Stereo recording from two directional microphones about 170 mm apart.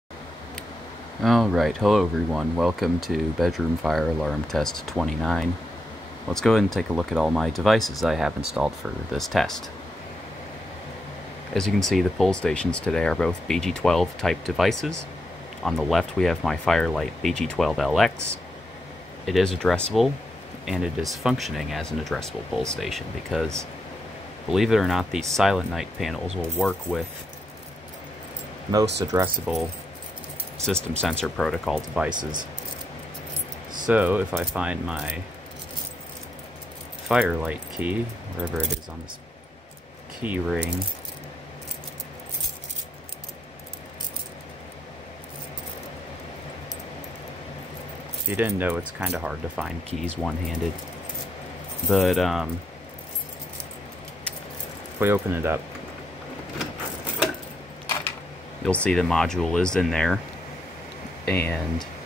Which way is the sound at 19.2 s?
Centre (ahead or behind).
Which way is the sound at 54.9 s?
15° right (ahead or behind).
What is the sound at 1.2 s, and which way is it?
Speech, centre (ahead or behind).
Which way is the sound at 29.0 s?
20° right (ahead or behind).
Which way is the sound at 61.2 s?
10° left (ahead or behind).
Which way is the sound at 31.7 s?
10° right (ahead or behind).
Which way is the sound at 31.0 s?
5° left (ahead or behind).